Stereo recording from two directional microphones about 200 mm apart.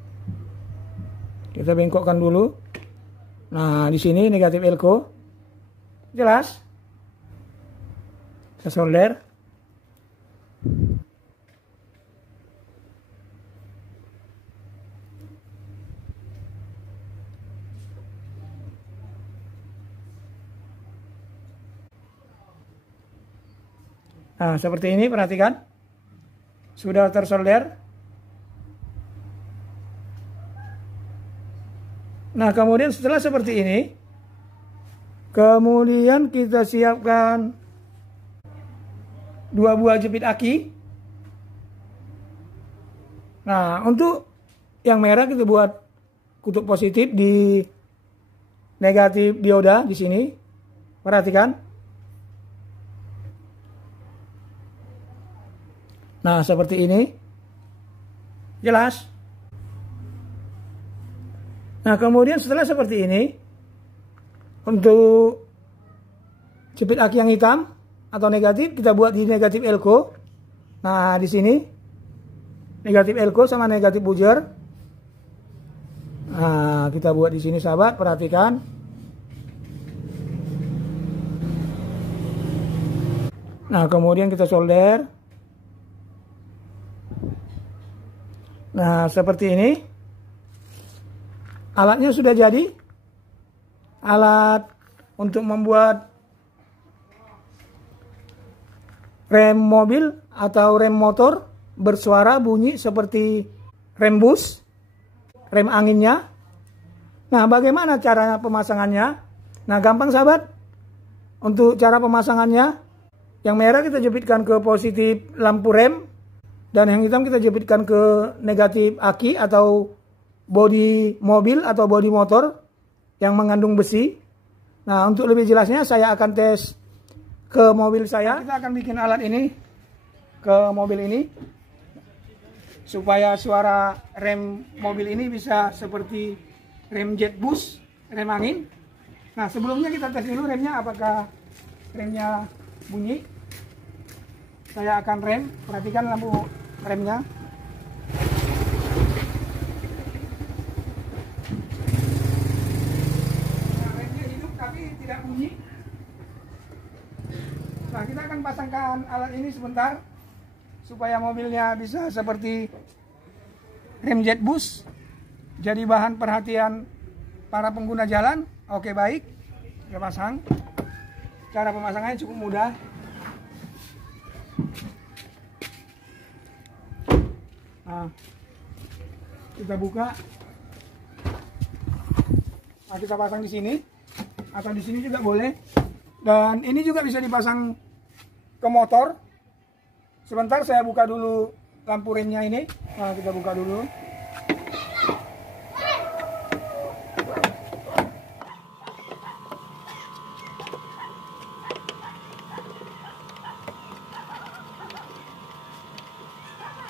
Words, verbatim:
Kita bengkokkan dulu. Nah, di sini negatif elko. Jelas? Kita solder. Nah, seperti ini, perhatikan. Sudah tersolder. Nah, kemudian setelah seperti ini, kemudian kita siapkan dua buah jepit aki. Nah, untuk yang merah kita buat kutub positif di negatif dioda di sini. Perhatikan. Nah, seperti ini. Jelas? Nah, kemudian setelah seperti ini, untuk jepit aki yang hitam atau negatif, kita buat di negatif elko. Nah, di sini negatif elko sama negatif buzzer. Nah, kita buat di sini, sahabat, perhatikan. Nah, kemudian kita solder. Nah, seperti ini. Alatnya sudah jadi. Alat untuk membuat rem mobil atau rem motor bersuara bunyi seperti rem bus, rem anginnya. Nah, bagaimana cara pemasangannya? Nah, gampang, sahabat. Untuk cara pemasangannya, yang merah kita jepitkan ke positif lampu rem, dan yang hitam kita jepitkan ke negatif aki atau bodi mobil atau bodi motor yang mengandung besi. Nah, untuk lebih jelasnya saya akan tes ke mobil saya. Kita akan bikin alat ini ke mobil ini supaya suara rem mobil ini bisa seperti rem jet bus, rem angin. Nah, sebelumnya kita tes dulu remnya, apakah remnya bunyi. Saya akan rem, perhatikan lampu remnya. Nah, kita akan pasangkan alat ini sebentar supaya mobilnya bisa seperti rem jet bus, jadi bahan perhatian para pengguna jalan. Oke, baik, kita pasang. Cara pemasangannya cukup mudah. Nah, kita buka. Nah, kita pasang di sini atau di sini juga boleh. Dan ini juga bisa dipasang ke motor. Sebentar saya buka dulu lampu remnya ini. Nah, kita buka dulu.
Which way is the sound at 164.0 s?
5° left (ahead or behind).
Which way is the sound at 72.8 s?
10° left (ahead or behind).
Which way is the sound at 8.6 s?
15° left (ahead or behind).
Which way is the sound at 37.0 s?
Centre (ahead or behind).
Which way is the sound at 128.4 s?
Centre (ahead or behind).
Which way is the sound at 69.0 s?
25° left (ahead or behind).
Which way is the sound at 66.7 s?
20° left (ahead or behind).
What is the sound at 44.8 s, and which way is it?
Speech, 30° left (ahead or behind).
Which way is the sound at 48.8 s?
15° left (ahead or behind).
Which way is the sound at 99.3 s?
15° left (ahead or behind).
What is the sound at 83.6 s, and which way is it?
Speech, 25° left (ahead or behind).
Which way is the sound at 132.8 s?
35° right (ahead or behind).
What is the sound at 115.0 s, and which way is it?
A man's voice, 10° left (ahead or behind).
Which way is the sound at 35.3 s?
10° left (ahead or behind).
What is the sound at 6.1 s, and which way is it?
Speech, 5° left (ahead or behind).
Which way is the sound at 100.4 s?
20° left (ahead or behind).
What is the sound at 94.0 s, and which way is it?
Speech, 25° left (ahead or behind).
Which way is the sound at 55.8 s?
25° left (ahead or behind).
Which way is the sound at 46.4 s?
30° left (ahead or behind).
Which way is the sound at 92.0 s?
25° left (ahead or behind).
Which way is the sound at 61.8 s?
10° left (ahead or behind).